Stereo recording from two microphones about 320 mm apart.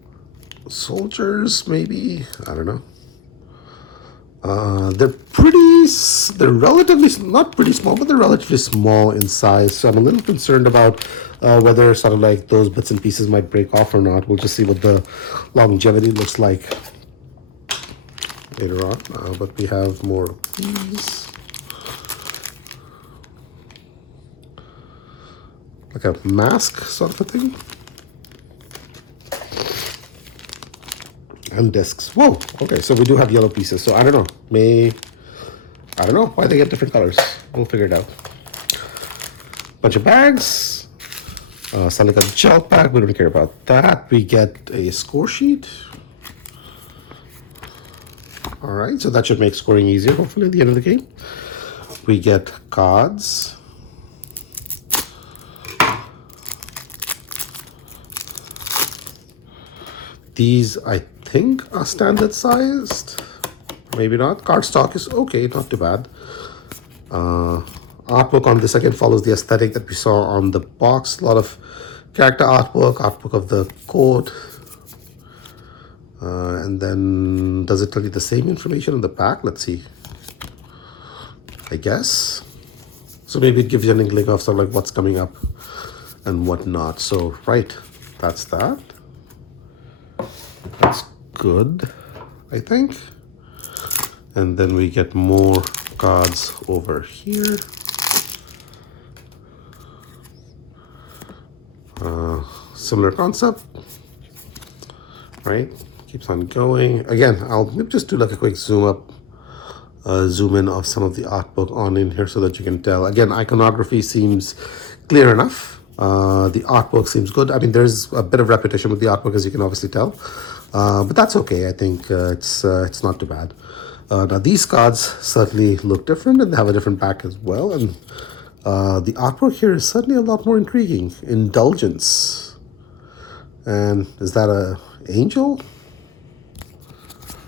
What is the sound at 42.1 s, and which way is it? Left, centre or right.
Speech, left.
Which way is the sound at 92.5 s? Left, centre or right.
Centre.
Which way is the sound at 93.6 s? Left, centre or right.
Centre.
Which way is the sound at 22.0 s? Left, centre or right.
Centre.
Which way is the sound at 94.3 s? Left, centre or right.
Centre.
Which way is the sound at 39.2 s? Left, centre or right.
Centre.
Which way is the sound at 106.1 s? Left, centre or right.
Centre.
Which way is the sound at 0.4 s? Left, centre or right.
Centre.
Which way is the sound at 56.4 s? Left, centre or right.
Centre.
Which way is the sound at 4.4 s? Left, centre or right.
Centre.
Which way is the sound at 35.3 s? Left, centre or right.
Left.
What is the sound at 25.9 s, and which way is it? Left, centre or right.
Speech, centre.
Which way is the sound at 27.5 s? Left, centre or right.
Centre.